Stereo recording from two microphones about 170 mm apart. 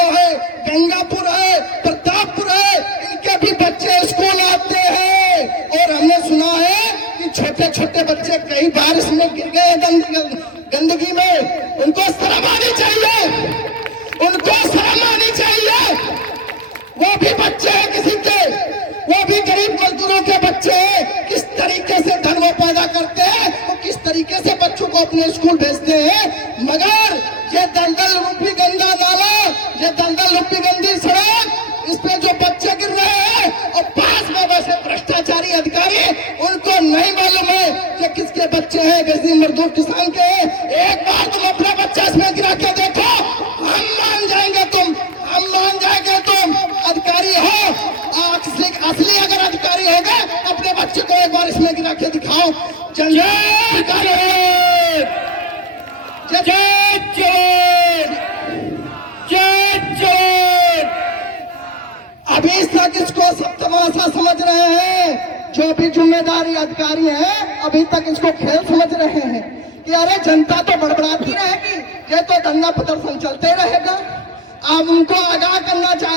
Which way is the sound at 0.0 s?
55° left (ahead or behind).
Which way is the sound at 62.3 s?
50° left (ahead or behind).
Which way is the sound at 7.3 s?
55° left (ahead or behind).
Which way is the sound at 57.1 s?
50° left (ahead or behind).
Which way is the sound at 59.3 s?
55° left (ahead or behind).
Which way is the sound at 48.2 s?
55° left (ahead or behind).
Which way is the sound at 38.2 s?
55° left (ahead or behind).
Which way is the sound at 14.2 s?
50° left (ahead or behind).